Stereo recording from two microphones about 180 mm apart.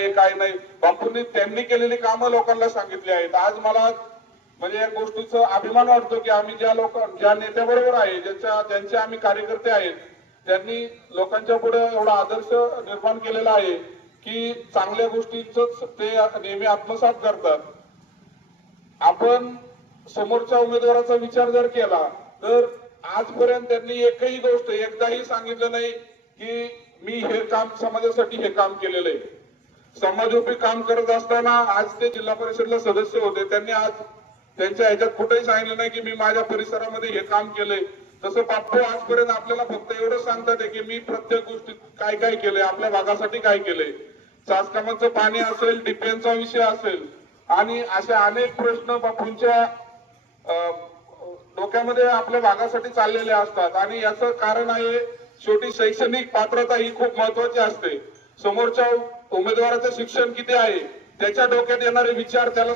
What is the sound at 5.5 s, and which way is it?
A man's voice, 45° left (ahead or behind).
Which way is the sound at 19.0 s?
40° left (ahead or behind).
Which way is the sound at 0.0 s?
40° left (ahead or behind).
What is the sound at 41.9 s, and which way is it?
A man's voice, 40° left (ahead or behind).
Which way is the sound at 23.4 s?
40° left (ahead or behind).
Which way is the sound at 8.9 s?
40° left (ahead or behind).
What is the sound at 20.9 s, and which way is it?
A man's voice, 40° left (ahead or behind).